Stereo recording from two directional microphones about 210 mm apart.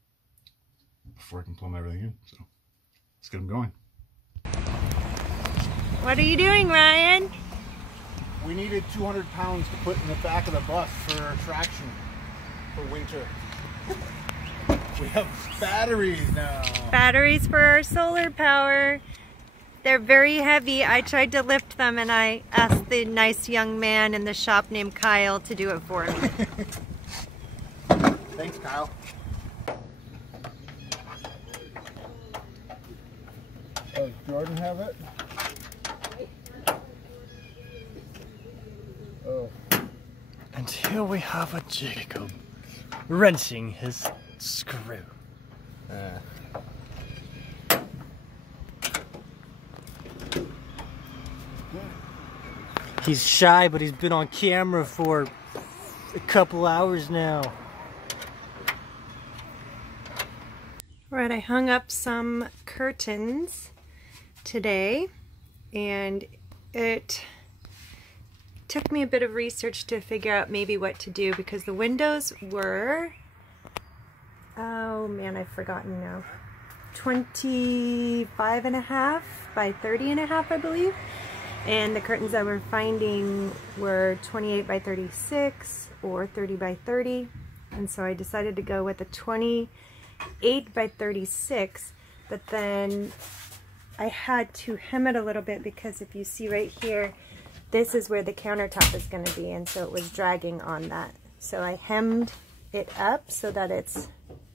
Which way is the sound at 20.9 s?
Centre (ahead or behind).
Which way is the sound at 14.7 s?
Centre (ahead or behind).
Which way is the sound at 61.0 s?
Centre (ahead or behind).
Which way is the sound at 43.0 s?
5° left (ahead or behind).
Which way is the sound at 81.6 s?
5° left (ahead or behind).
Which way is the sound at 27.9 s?
5° left (ahead or behind).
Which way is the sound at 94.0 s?
Centre (ahead or behind).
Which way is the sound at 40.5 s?
Centre (ahead or behind).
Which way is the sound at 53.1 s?
10° left (ahead or behind).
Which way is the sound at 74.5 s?
10° left (ahead or behind).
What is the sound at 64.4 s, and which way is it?
Speech, centre (ahead or behind).